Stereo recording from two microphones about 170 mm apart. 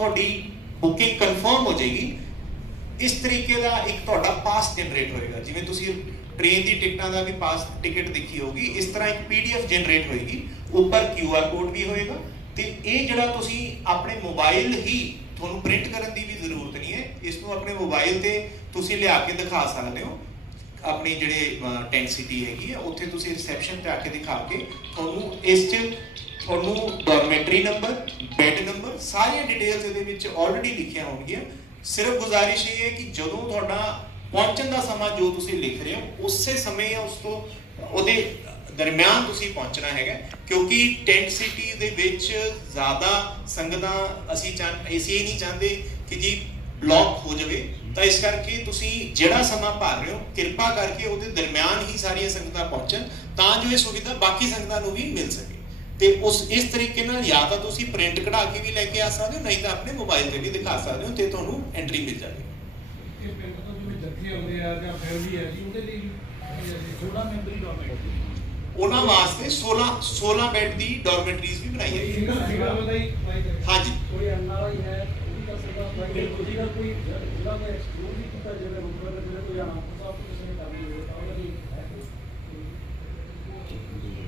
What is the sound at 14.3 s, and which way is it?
A woman's voice, 15° left (ahead or behind).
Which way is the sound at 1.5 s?
15° left (ahead or behind).